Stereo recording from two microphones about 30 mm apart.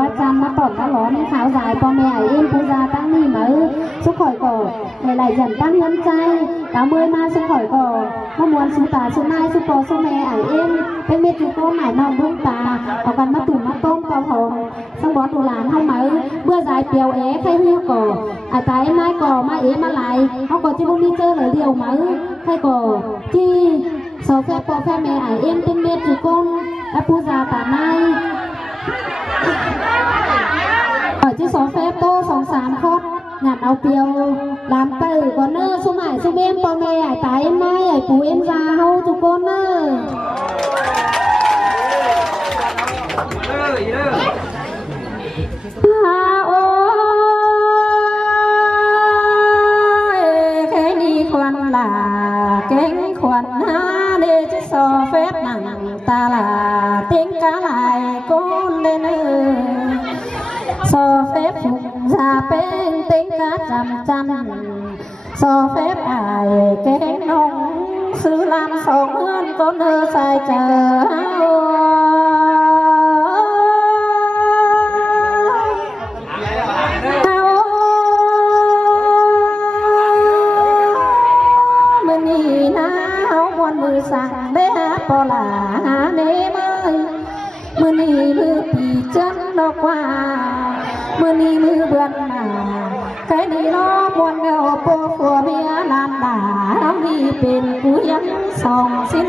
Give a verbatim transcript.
chăm mắt tỏn các lón tháo dài po mẹ in phu gia tăng ni mới xúc khỏi cổ ngày lại dần tăng nhân trai tám mươi ma xúc khỏi cổ mong muốn xúc tà xúc nai xúc cổ xúc mẹ ải in bên biết chúng cô mải nòng bông tà có cần mắt tủ mắt tôm cao hồng xong bó tủ lán không mới bữa dài piều é khay hưu cổ à tái mai cổ mai ế mà lại không có chi bông đi chơi ở điều mới khay cổ chi sau phép po phép mẹ ải in bên biết chúng con đã phu gia tà nai ở chiếc số phép tô sóng sám khót nhặt áo piêu làm từ có nơ số mải số bên po mẹ ải tái em mai ải phú em già hâu chúng con nơ à ôi cái đi khoan là cánh khoan ha để chiếc số phép nặng ta là tiếng cá lại con lên ơi so phép phục ra bên tiếng cá chăm chăm so phép ai cái nông sư làm sòng hơn con ơ sai chờ mình nhìn áo quan mưa sang bé po là nêm ơi mưa ni mưa thì chân nó qua mưa ni mưa vườn mà cái này nó buồn nghèo po của mẹ làm đà đi bên cú yếm sòng xin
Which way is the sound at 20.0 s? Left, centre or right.
Left.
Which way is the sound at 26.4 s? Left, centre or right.
Centre.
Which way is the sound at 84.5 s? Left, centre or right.
Left.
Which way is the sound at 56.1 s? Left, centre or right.
Left.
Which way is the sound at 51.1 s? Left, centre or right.
Left.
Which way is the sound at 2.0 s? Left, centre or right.
Left.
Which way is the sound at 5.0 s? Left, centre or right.
Centre.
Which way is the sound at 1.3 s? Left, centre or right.
Centre.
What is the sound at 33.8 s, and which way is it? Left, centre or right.
Speech, left.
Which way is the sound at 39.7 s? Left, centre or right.
Left.